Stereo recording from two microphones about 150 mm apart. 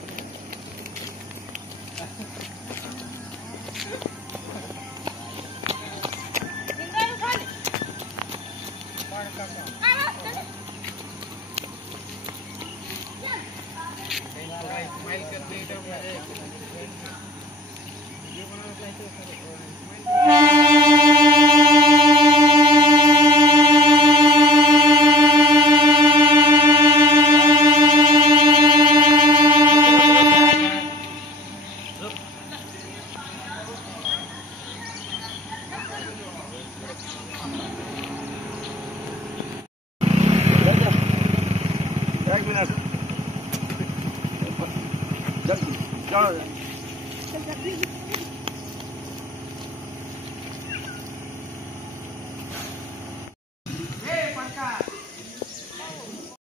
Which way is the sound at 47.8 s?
40° right (ahead or behind).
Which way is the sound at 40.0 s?
45° right (ahead or behind).